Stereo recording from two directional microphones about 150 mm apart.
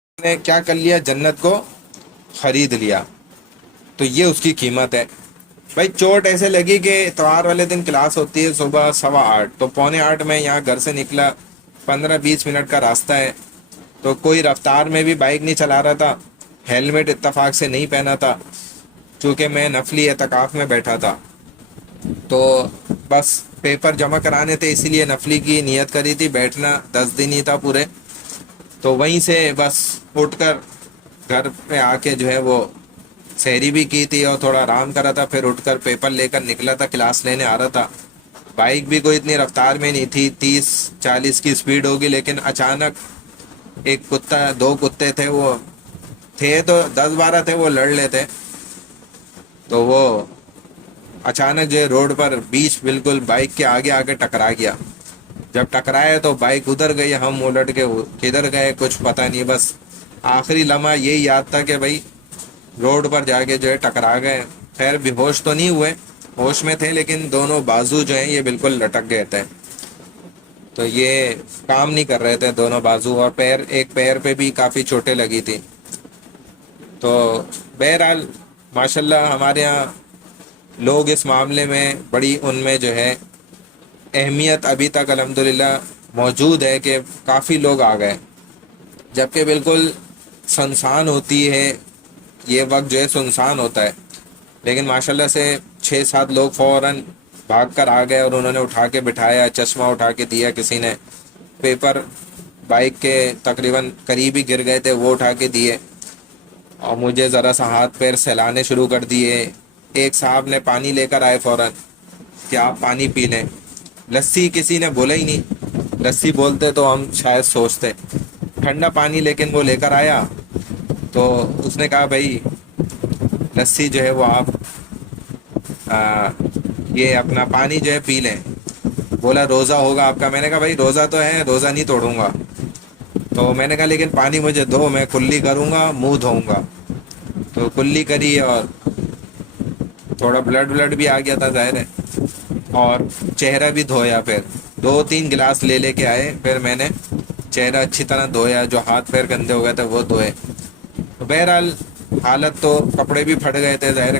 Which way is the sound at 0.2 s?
55° left (ahead or behind).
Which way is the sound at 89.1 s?
70° left (ahead or behind).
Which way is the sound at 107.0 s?
65° left (ahead or behind).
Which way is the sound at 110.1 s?
65° left (ahead or behind).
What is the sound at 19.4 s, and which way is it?
Speech, 55° left (ahead or behind).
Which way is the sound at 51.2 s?
60° left (ahead or behind).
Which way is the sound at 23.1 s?
55° left (ahead or behind).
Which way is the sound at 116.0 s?
45° left (ahead or behind).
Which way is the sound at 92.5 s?
65° left (ahead or behind).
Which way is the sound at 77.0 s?
65° left (ahead or behind).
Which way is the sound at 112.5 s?
80° left.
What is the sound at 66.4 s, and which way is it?
A man's voice, 65° left (ahead or behind).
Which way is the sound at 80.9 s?
60° left (ahead or behind).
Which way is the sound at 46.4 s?
55° left (ahead or behind).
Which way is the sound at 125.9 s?
65° left (ahead or behind).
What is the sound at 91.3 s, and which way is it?
Speech, 80° left.